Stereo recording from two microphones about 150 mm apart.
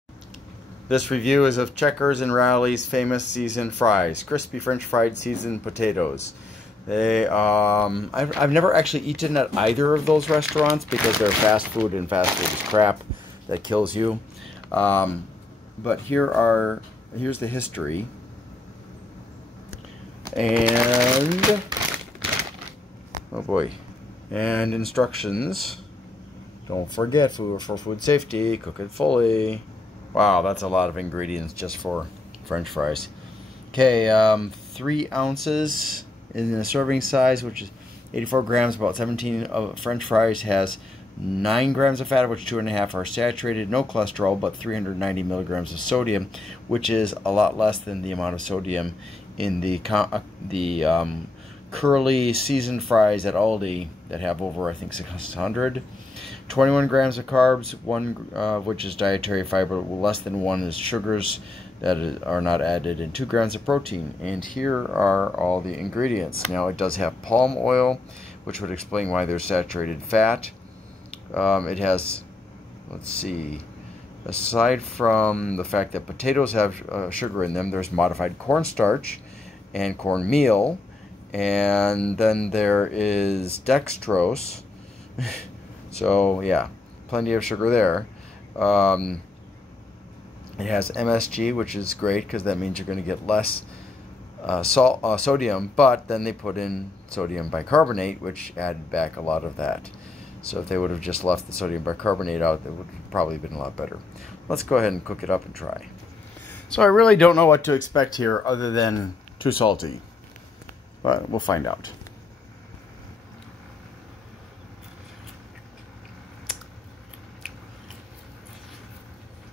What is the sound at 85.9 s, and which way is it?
Speech, 5° left (ahead or behind).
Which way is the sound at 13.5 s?
30° right (ahead or behind).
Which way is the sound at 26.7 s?
25° left (ahead or behind).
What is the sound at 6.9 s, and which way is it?
Mantra, 5° left (ahead or behind).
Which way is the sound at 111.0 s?
30° left (ahead or behind).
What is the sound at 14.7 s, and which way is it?
Mantra, 10° left (ahead or behind).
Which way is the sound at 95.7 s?
5° left (ahead or behind).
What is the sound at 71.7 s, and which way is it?
Speech, 5° left (ahead or behind).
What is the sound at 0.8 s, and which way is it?
Speech, 5° left (ahead or behind).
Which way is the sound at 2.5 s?
Centre (ahead or behind).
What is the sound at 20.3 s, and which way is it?
Speech, centre (ahead or behind).